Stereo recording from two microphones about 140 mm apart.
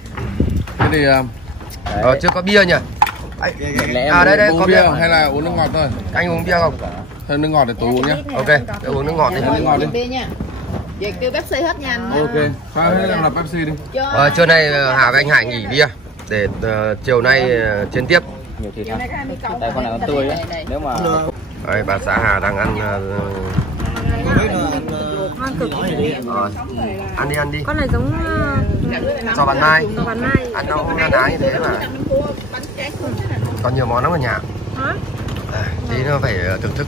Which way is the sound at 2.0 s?
Centre (ahead or behind).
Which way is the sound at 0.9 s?
90° left.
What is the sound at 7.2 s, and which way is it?
Speech, 90° left.